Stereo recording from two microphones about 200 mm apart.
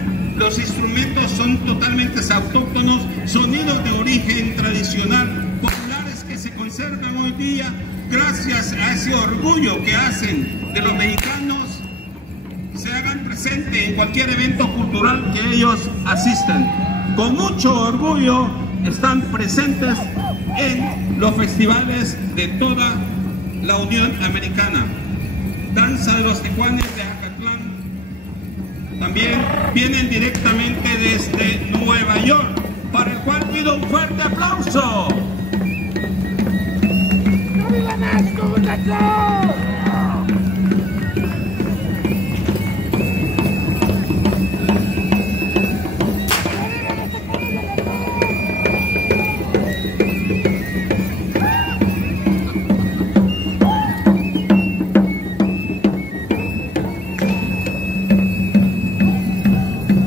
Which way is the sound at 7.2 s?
55° left (ahead or behind).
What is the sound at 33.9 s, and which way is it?
A man's voice, 25° left (ahead or behind).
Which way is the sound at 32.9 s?
40° left (ahead or behind).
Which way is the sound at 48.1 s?
55° right (ahead or behind).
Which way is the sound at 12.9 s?
55° left (ahead or behind).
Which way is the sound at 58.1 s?
55° left (ahead or behind).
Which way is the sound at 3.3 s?
50° left (ahead or behind).